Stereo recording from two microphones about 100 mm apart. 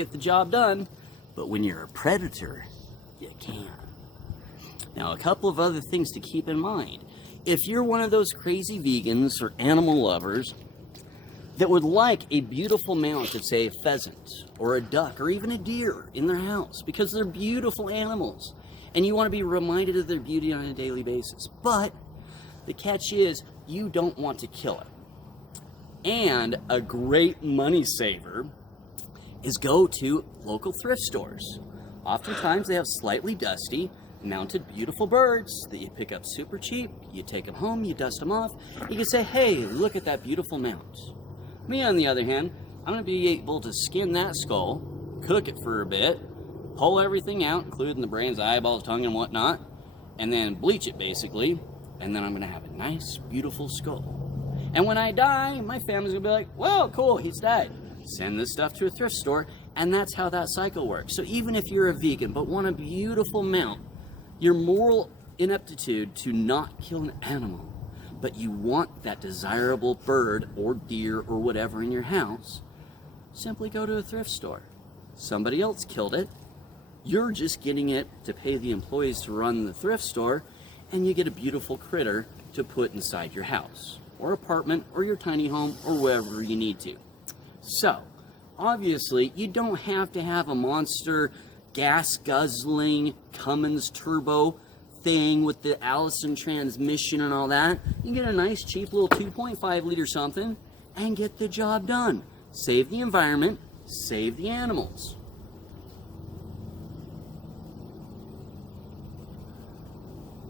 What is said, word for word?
get the job done, but when you're a predator, you can. Now, a couple of other things to keep in mind. If you're one of those crazy vegans or animal lovers that would like a beautiful mount of, say, a pheasant or a duck or even a deer in their house because they're beautiful animals and you want to be reminded of their beauty on a daily basis, but the catch is you don't want to kill it. And a great money saver is go to local thrift stores. Oftentimes they have slightly dusty, mounted beautiful birds that you pick up super cheap. You take them home, you dust them off. You can say, hey, look at that beautiful mount. Me, on the other hand, I'm going to be able to skin that skull, cook it for a bit, pull everything out, including the brains, eyeballs, tongue, and whatnot, and then bleach it, basically, and then I'm going to have a nice, beautiful skull. And when I die, my family's going to be like, well, cool, he's died. Send this stuff to a thrift store, and that's how that cycle works. So even if you're a vegan but want a beautiful mount, your moral ineptitude to not kill an animal, but you want that desirable bird or deer or whatever in your house, simply go to a thrift store. Somebody else killed it. You're just getting it to pay the employees to run the thrift store, and you get a beautiful critter to put inside your house or apartment or your tiny home or wherever you need to. So, obviously, you don't have to have a monster gas-guzzling Cummins turbo thing with the Allison transmission and all that. You can get a nice, cheap little two point five liter something and get the job done. Save the environment, save the animals.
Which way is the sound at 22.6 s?
55° left (ahead or behind).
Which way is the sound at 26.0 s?
55° left (ahead or behind).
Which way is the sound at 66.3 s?
50° left (ahead or behind).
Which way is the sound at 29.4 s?
50° left (ahead or behind).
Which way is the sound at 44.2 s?
60° left (ahead or behind).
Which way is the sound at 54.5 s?
60° left (ahead or behind).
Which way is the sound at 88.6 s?
55° left (ahead or behind).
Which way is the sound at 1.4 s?
50° left (ahead or behind).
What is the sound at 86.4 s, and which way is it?
Speech, 70° left (ahead or behind).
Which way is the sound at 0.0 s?
65° left (ahead or behind).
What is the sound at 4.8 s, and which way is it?
Speech, 55° left (ahead or behind).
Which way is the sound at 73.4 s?
50° left (ahead or behind).